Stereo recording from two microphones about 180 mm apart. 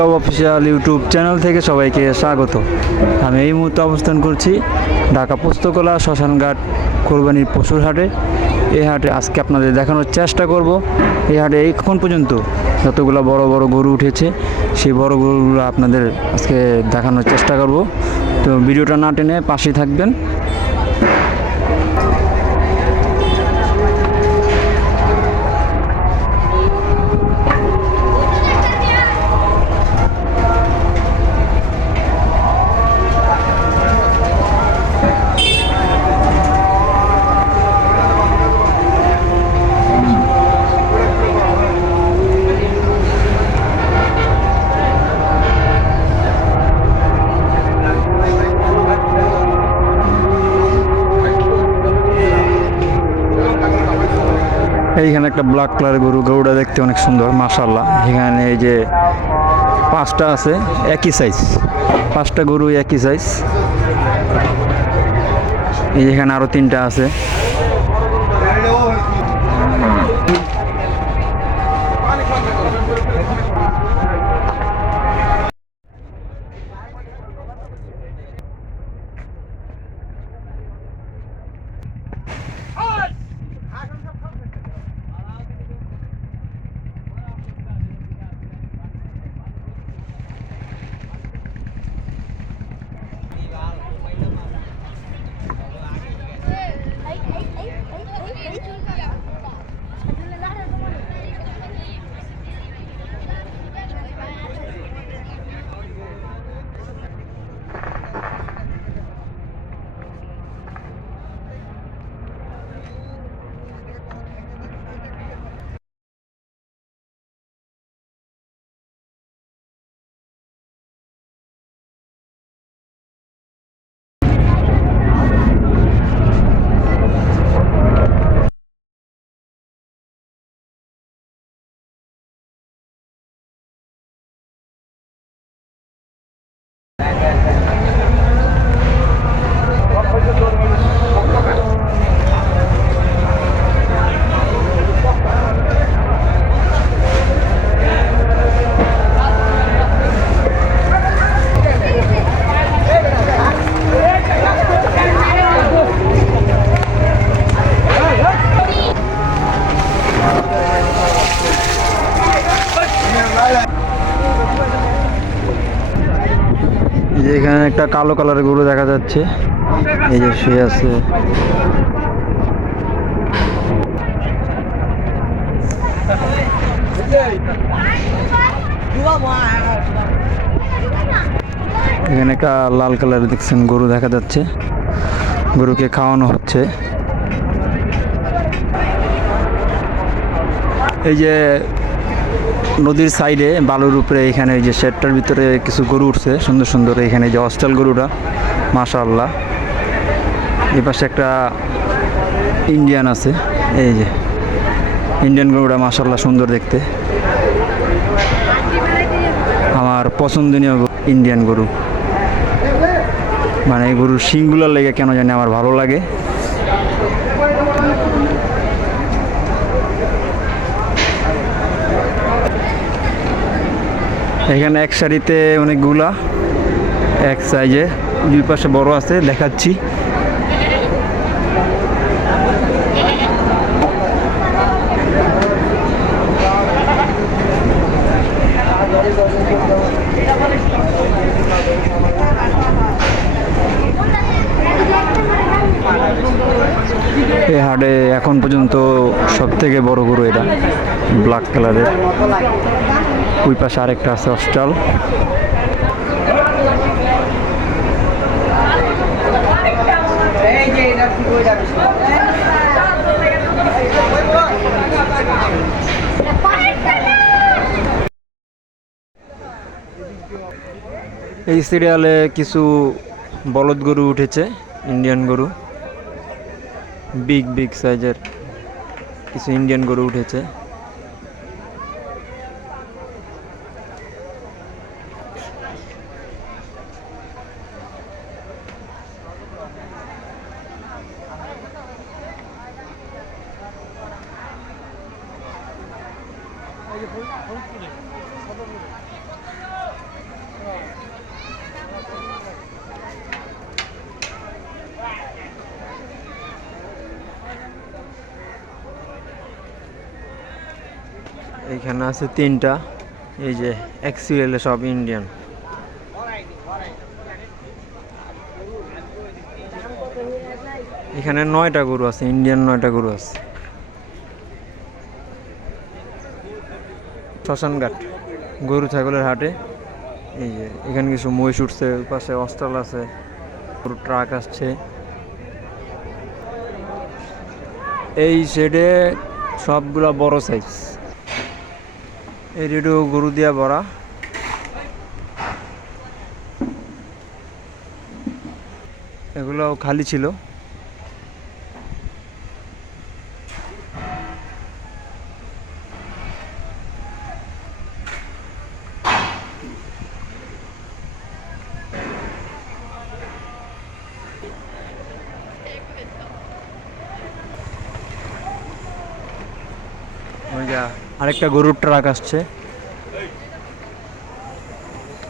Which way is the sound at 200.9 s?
5° right (ahead or behind).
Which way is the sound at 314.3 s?
20° right (ahead or behind).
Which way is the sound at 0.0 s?
25° right (ahead or behind).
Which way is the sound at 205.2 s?
30° right (ahead or behind).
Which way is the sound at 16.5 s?
25° right (ahead or behind).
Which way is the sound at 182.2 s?
20° right (ahead or behind).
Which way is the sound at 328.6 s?
25° right (ahead or behind).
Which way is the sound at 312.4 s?
25° right (ahead or behind).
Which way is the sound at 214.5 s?
30° right (ahead or behind).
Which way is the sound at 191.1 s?
20° right (ahead or behind).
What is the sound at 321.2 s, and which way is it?
Speech, 10° right (ahead or behind).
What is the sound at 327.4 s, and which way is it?
A man's voice, 20° right (ahead or behind).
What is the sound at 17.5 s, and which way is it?
A man's voice, 40° right (ahead or behind).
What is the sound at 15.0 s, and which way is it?
A man's voice, 40° right (ahead or behind).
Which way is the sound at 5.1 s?
25° right (ahead or behind).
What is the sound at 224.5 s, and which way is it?
Speech, 25° right (ahead or behind).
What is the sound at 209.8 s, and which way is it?
Speech, 30° right (ahead or behind).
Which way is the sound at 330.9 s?
40° right (ahead or behind).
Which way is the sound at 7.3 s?
35° right (ahead or behind).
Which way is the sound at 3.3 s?
40° right (ahead or behind).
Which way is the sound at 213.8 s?
20° right (ahead or behind).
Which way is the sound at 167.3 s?
Centre (ahead or behind).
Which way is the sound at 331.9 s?
15° right (ahead or behind).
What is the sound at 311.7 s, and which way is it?
A man's voice, centre (ahead or behind).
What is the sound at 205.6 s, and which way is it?
A man's voice, 45° right (ahead or behind).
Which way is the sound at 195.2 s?
20° right (ahead or behind).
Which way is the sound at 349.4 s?
10° right (ahead or behind).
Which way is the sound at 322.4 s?
45° right (ahead or behind).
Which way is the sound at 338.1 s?
20° right (ahead or behind).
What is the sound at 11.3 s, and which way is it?
Speech, 15° right (ahead or behind).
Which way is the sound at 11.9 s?
40° right (ahead or behind).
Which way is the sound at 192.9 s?
20° right (ahead or behind).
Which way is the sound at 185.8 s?
35° right (ahead or behind).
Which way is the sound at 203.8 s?
5° right (ahead or behind).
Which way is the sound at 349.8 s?
30° right (ahead or behind).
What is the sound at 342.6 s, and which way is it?
Speech, 25° right (ahead or behind).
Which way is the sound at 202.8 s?
25° right (ahead or behind).